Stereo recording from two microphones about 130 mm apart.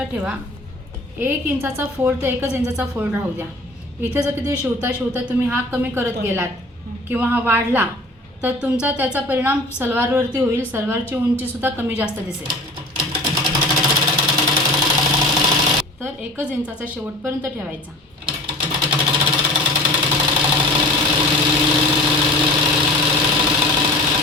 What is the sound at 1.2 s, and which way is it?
Speech, 15° right (ahead or behind).